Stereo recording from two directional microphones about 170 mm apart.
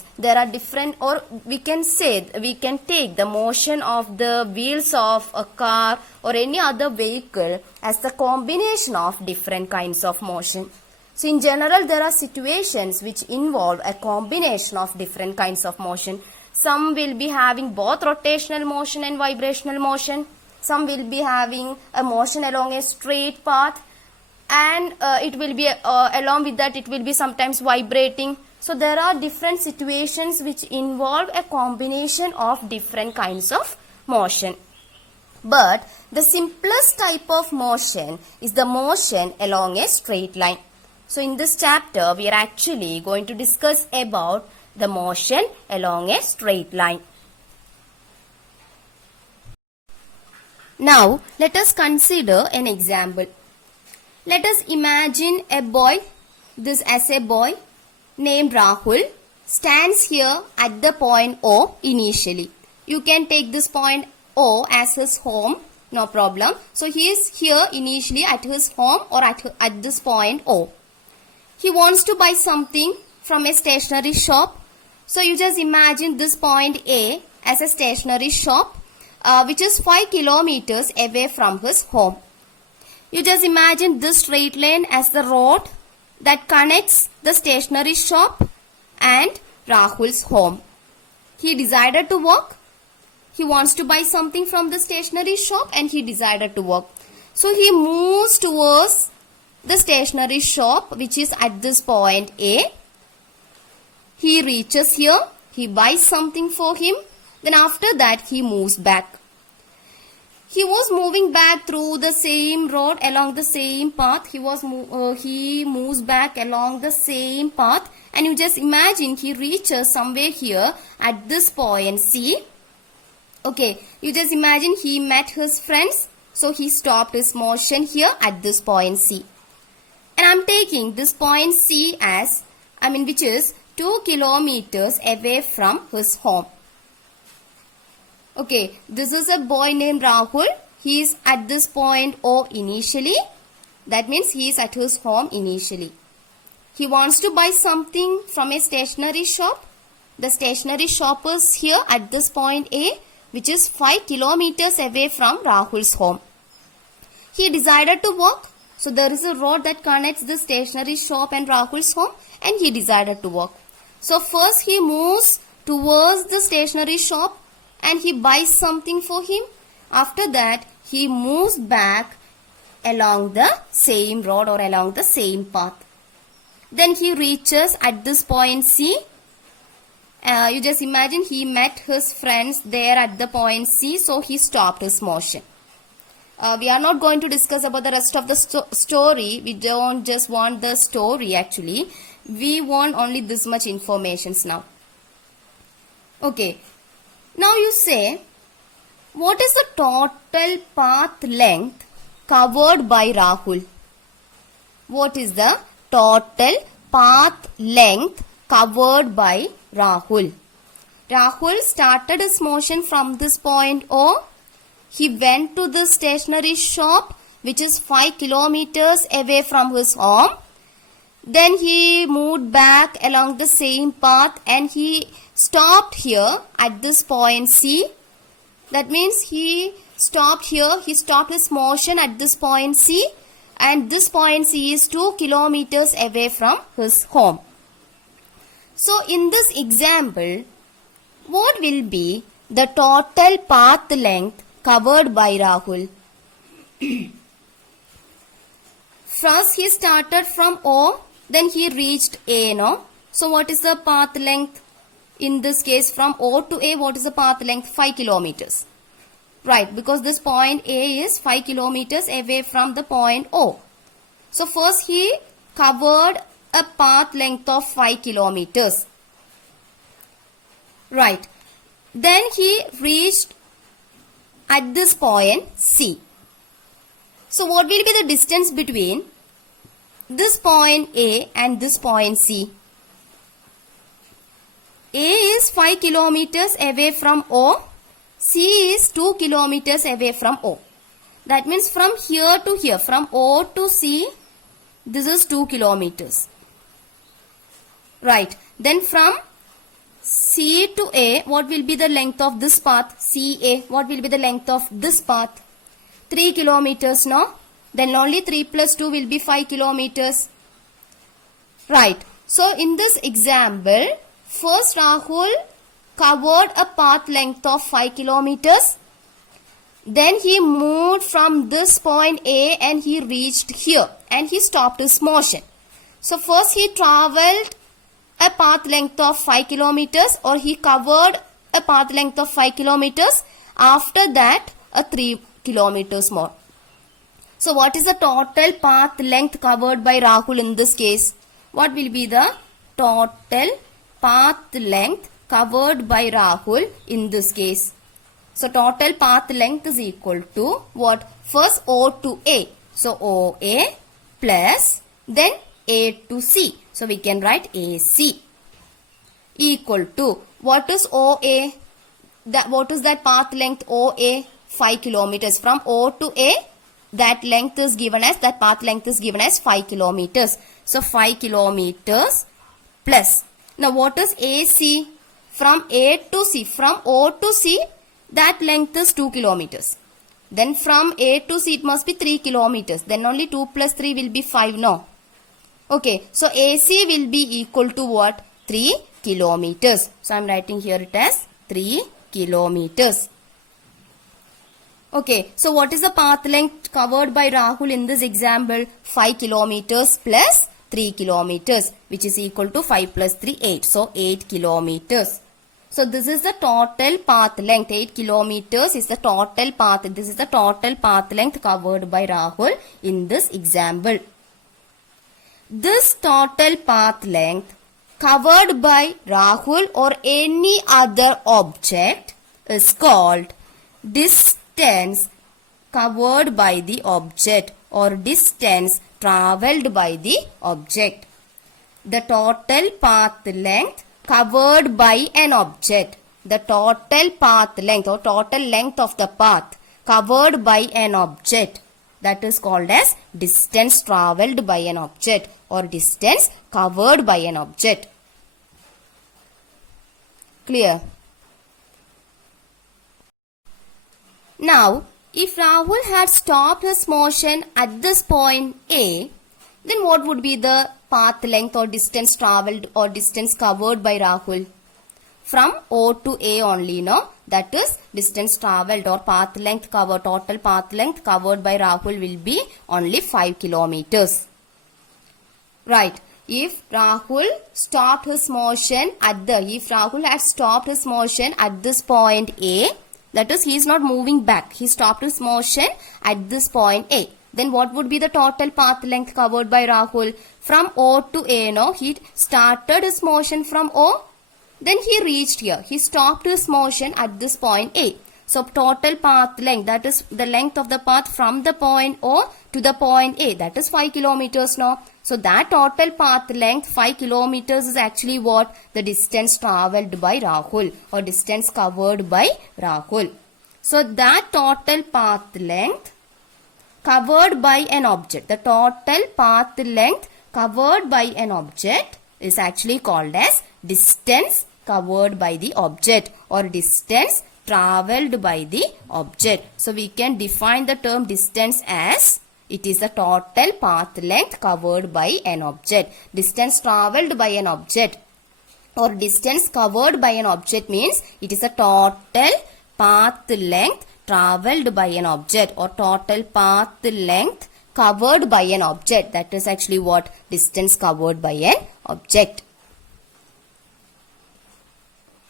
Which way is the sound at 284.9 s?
65° left (ahead or behind).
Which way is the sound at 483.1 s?
80° left.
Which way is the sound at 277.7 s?
50° left (ahead or behind).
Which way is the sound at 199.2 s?
55° left (ahead or behind).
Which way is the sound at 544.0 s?
75° left (ahead or behind).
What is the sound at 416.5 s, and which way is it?
Speech, 90° left.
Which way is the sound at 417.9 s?
65° left (ahead or behind).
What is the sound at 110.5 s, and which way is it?
A woman's voice, 50° left (ahead or behind).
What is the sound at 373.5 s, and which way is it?
A woman's voice, 65° left (ahead or behind).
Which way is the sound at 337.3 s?
50° left (ahead or behind).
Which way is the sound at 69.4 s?
55° left (ahead or behind).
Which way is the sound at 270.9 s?
65° left (ahead or behind).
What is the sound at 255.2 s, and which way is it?
Speech, 60° left (ahead or behind).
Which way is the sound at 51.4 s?
90° left.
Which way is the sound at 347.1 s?
65° left (ahead or behind).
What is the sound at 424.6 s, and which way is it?
A woman's voice, 75° left (ahead or behind).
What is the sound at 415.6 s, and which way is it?
Speech, 70° left (ahead or behind).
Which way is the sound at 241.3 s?
55° left (ahead or behind).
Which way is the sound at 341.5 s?
60° left (ahead or behind).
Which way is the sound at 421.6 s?
75° left (ahead or behind).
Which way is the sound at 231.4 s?
45° left (ahead or behind).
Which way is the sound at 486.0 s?
60° left (ahead or behind).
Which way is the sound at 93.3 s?
65° left (ahead or behind).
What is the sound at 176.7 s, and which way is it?
A woman's voice, 70° left (ahead or behind).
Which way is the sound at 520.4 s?
80° left.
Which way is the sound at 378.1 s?
70° left (ahead or behind).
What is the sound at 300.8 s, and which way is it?
A woman's voice, 75° left (ahead or behind).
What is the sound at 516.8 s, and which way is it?
Speech, 80° left.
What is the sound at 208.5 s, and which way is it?
Speech, 50° left (ahead or behind).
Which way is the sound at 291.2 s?
65° left (ahead or behind).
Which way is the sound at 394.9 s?
65° left (ahead or behind).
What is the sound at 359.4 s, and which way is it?
A woman's voice, 65° left (ahead or behind).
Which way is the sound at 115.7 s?
60° left (ahead or behind).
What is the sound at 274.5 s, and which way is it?
A woman's voice, 60° left (ahead or behind).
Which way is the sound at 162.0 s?
50° left (ahead or behind).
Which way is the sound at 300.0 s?
70° left (ahead or behind).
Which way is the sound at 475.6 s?
60° left (ahead or behind).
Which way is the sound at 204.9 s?
50° left (ahead or behind).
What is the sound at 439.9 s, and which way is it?
A woman's voice, 50° left (ahead or behind).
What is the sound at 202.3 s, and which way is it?
A woman's voice, 55° left (ahead or behind).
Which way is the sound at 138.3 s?
60° left (ahead or behind).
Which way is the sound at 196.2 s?
70° left (ahead or behind).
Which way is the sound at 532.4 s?
75° left (ahead or behind).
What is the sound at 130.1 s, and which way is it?
Speech, 65° left (ahead or behind).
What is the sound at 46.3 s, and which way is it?
A woman's voice, 10° left (ahead or behind).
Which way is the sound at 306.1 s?
65° left (ahead or behind).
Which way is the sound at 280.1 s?
55° left (ahead or behind).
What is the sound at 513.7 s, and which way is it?
Speech, 70° left (ahead or behind).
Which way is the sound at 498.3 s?
75° left (ahead or behind).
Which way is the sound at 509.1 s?
55° left (ahead or behind).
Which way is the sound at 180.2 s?
65° left (ahead or behind).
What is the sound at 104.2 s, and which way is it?
A woman's voice, 60° left (ahead or behind).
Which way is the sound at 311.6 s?
60° left (ahead or behind).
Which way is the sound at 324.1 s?
50° left (ahead or behind).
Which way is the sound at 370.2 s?
70° left (ahead or behind).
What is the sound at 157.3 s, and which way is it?
A woman's voice, 50° left (ahead or behind).